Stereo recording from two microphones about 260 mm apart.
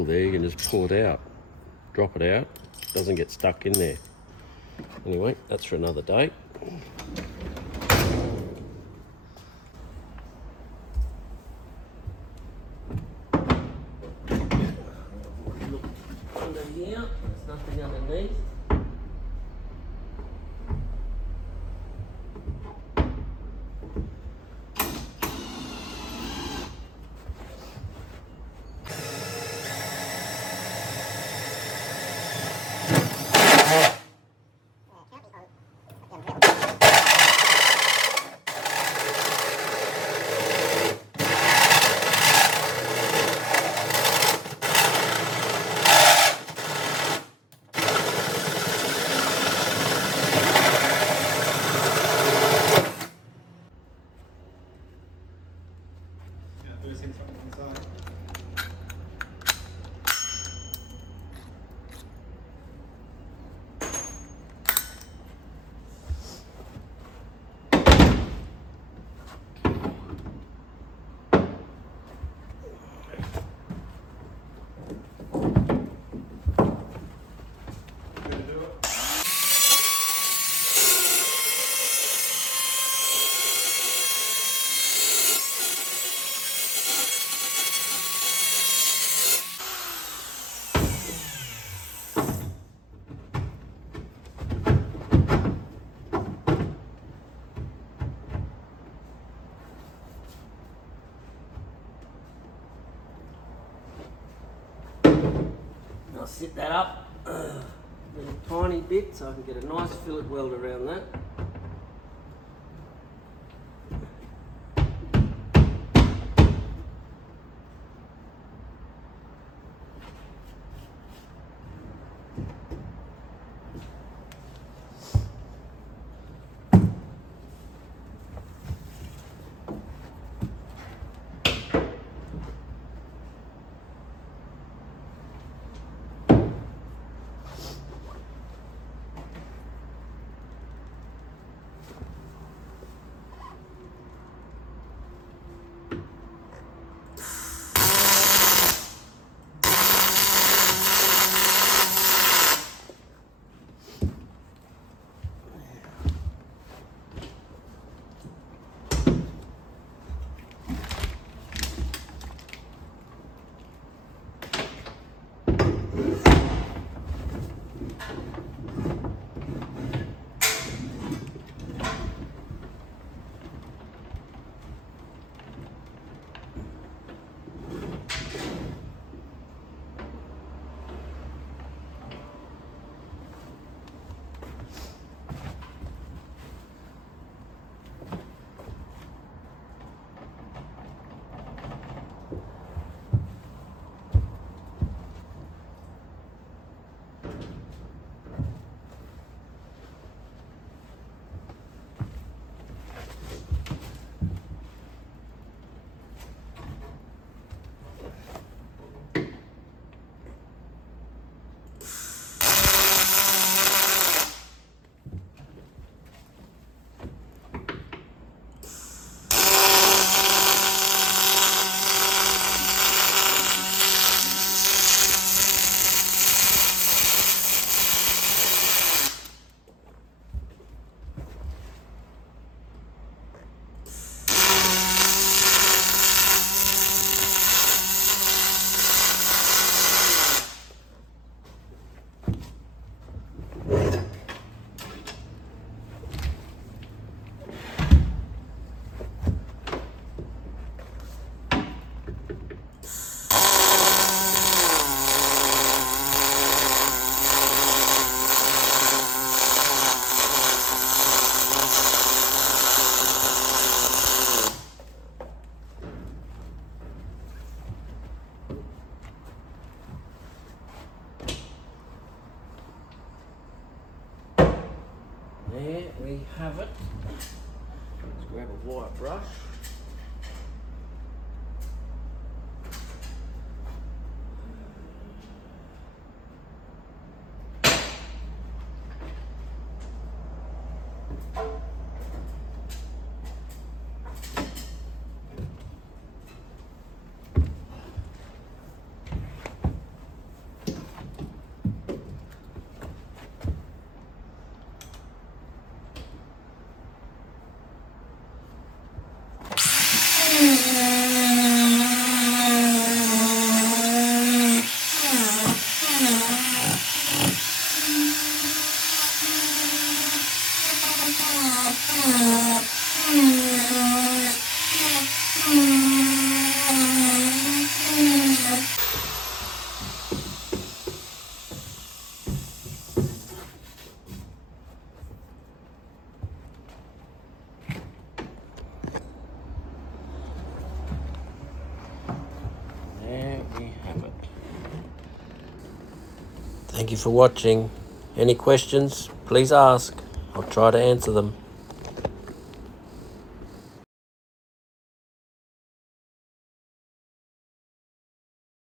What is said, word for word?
There you can just pull it out, drop it out, doesn't get stuck in there. Anyway, that's for another day. Look under here, there's nothing underneath. I'll sit that up uh, with a tiny bit so I can get a nice fillet weld around that. There we have it. Let's grab a wire brush. Thank you for watching. Any questions, please ask. I'll try to answer them.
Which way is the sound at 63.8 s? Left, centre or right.
Centre.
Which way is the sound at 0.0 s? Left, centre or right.
Left.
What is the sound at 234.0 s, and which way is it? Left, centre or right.
Blender, centre.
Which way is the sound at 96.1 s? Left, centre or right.
Centre.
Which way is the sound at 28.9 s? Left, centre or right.
Centre.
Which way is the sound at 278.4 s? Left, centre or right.
Centre.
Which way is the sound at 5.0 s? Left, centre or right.
Left.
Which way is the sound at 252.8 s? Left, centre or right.
Centre.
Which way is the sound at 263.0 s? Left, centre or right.
Centre.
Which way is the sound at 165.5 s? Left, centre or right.
Centre.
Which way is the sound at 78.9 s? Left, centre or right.
Centre.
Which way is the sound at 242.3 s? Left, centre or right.
Centre.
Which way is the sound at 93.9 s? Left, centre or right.
Centre.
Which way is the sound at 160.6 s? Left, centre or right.
Centre.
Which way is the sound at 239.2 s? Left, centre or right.
Centre.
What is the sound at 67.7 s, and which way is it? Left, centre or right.
Door, centre.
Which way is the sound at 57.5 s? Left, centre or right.
Centre.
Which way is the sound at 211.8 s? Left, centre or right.
Centre.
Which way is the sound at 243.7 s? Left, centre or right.
Centre.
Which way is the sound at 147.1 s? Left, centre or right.
Centre.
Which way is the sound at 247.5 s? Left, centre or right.
Centre.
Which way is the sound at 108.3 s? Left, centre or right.
Centre.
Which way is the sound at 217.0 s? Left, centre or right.
Centre.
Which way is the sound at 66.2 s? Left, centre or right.
Centre.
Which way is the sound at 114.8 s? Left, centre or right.
Centre.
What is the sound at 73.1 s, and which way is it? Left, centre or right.
Vehicle, centre.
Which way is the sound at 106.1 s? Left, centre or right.
Centre.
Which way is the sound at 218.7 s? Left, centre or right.
Centre.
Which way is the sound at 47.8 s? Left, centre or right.
Centre.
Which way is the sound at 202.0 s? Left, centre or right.
Centre.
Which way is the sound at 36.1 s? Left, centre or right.
Centre.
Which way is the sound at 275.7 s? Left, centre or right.
Centre.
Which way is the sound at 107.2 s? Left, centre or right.
Centre.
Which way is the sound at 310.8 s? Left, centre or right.
Centre.